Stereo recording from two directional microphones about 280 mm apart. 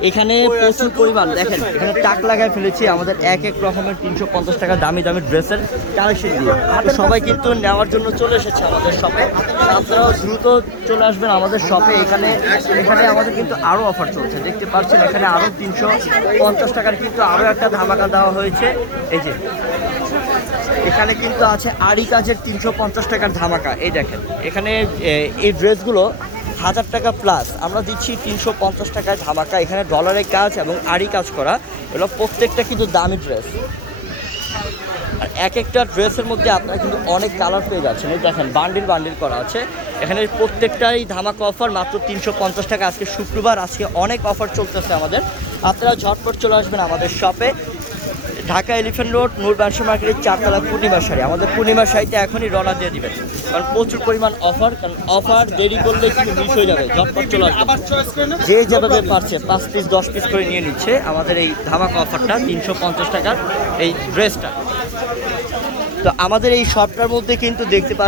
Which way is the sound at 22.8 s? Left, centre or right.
Centre.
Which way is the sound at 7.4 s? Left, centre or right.
Centre.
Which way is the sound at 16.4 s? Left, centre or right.
Centre.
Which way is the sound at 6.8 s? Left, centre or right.
Centre.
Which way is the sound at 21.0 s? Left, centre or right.
Centre.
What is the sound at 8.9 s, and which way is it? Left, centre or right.
Speech, centre.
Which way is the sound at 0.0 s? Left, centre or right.
Left.